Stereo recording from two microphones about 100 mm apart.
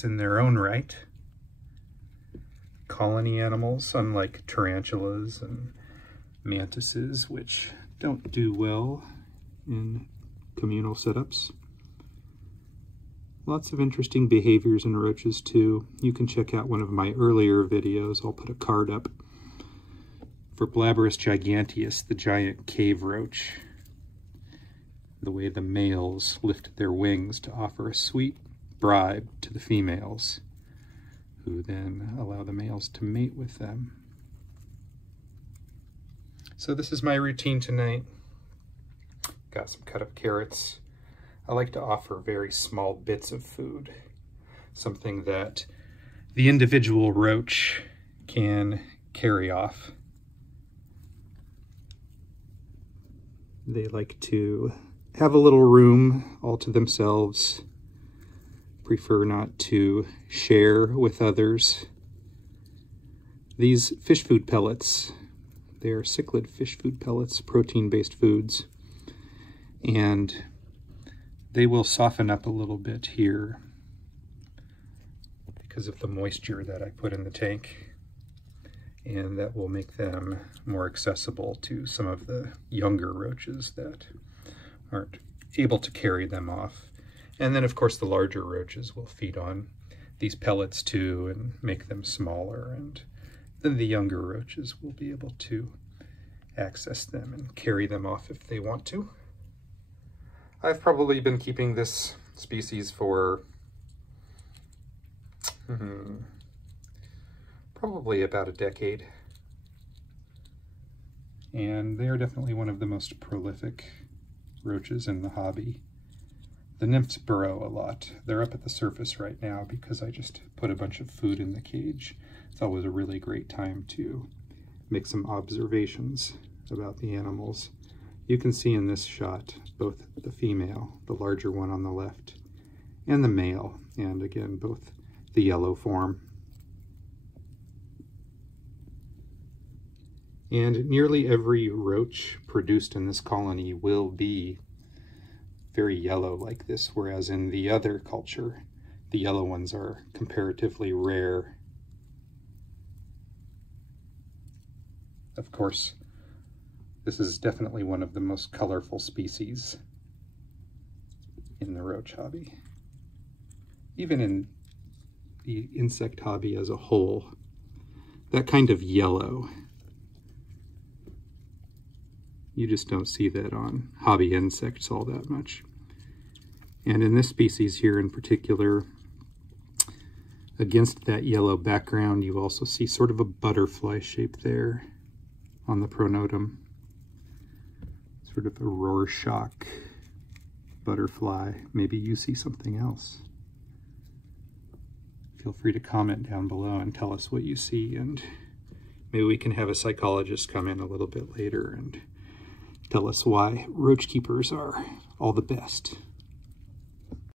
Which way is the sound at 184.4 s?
20° right (ahead or behind).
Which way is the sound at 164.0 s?
15° right (ahead or behind).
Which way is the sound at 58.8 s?
10° right (ahead or behind).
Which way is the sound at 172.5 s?
10° right (ahead or behind).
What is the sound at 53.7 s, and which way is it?
Speech, 30° right (ahead or behind).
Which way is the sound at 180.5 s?
20° right (ahead or behind).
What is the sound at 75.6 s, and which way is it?
Speech, 10° right (ahead or behind).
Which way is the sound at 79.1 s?
20° right (ahead or behind).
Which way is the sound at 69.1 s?
15° right (ahead or behind).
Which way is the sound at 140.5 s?
15° right (ahead or behind).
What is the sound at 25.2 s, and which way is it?
Speech, 20° right (ahead or behind).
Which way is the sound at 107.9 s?
55° right (ahead or behind).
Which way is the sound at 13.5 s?
20° right (ahead or behind).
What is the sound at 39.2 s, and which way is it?
Speech, 15° right (ahead or behind).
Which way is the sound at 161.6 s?
20° right (ahead or behind).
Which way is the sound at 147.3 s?
10° right (ahead or behind).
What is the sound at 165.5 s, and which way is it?
Speech, 15° right (ahead or behind).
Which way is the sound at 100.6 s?
15° right (ahead or behind).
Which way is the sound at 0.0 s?
20° right (ahead or behind).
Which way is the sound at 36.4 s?
5° right (ahead or behind).